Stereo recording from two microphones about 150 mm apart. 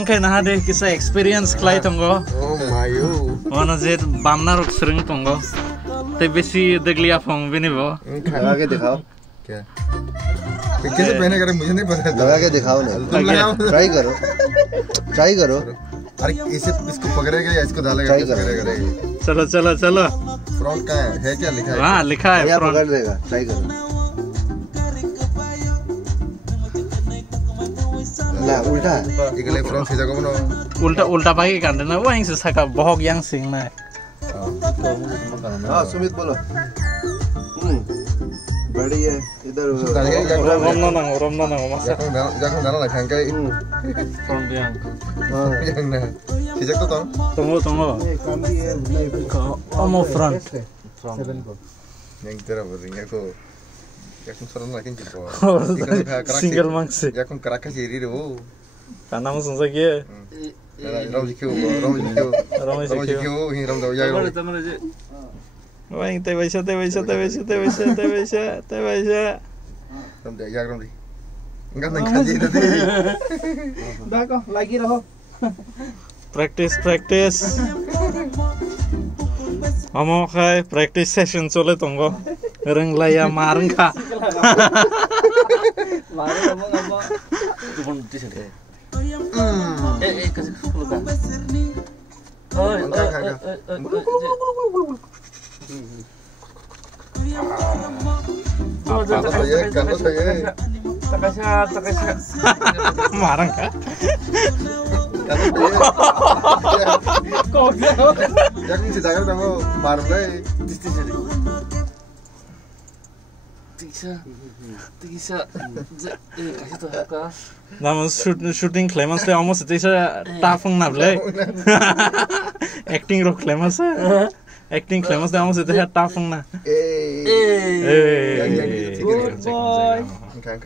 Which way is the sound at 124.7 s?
5° left (ahead or behind).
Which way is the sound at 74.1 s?
50° left (ahead or behind).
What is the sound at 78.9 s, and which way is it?
Music, 60° left (ahead or behind).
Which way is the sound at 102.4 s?
5° left (ahead or behind).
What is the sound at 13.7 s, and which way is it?
Speech, 30° right (ahead or behind).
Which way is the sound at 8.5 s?
20° right (ahead or behind).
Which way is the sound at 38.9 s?
40° right (ahead or behind).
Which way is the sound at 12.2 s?
30° right (ahead or behind).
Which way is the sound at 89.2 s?
Centre (ahead or behind).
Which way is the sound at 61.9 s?
5° left (ahead or behind).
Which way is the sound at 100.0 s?
10° left (ahead or behind).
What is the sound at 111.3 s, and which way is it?
Music, 70° left (ahead or behind).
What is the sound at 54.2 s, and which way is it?
Speech, 5° left (ahead or behind).